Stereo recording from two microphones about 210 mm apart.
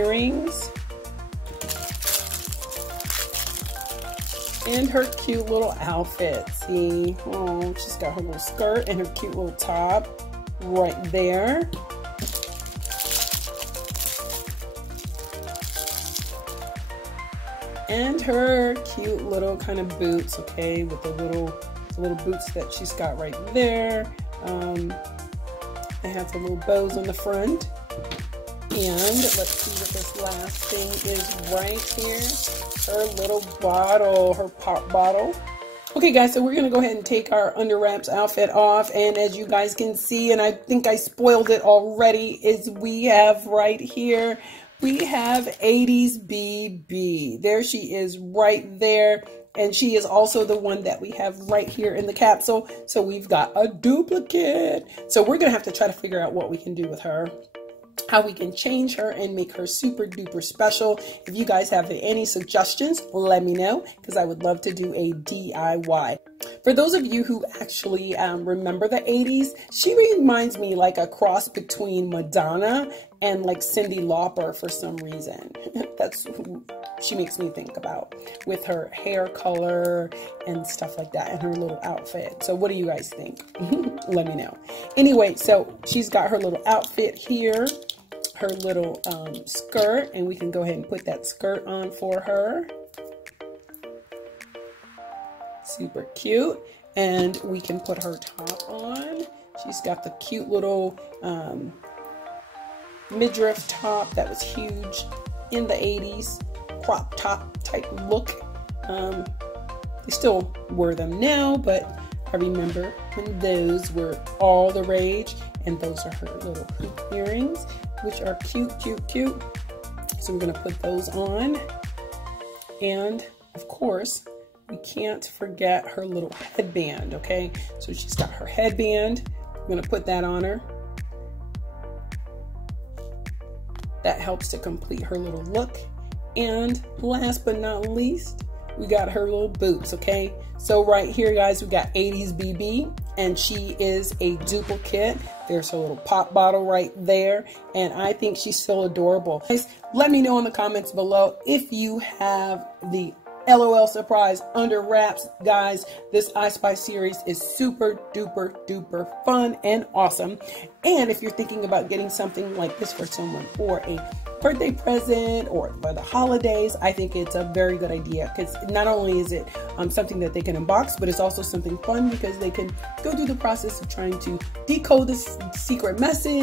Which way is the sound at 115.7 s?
Centre (ahead or behind).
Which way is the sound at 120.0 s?
15° right (ahead or behind).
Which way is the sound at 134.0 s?
15° right (ahead or behind).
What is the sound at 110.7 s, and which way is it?
Speech, 20° right (ahead or behind).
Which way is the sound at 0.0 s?
15° right (ahead or behind).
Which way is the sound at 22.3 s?
10° right (ahead or behind).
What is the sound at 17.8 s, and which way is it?
Speech, 15° right (ahead or behind).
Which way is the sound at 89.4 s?
10° right (ahead or behind).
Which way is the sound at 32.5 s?
Centre (ahead or behind).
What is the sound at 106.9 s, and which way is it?
Speech, 15° right (ahead or behind).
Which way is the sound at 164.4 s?
15° right (ahead or behind).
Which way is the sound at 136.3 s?
15° right (ahead or behind).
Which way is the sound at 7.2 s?
Centre (ahead or behind).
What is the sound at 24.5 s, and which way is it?
Speech, centre (ahead or behind).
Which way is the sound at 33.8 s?
15° right (ahead or behind).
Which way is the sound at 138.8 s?
15° right (ahead or behind).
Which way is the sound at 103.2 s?
15° right (ahead or behind).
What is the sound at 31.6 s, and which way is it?
Speech, 15° right (ahead or behind).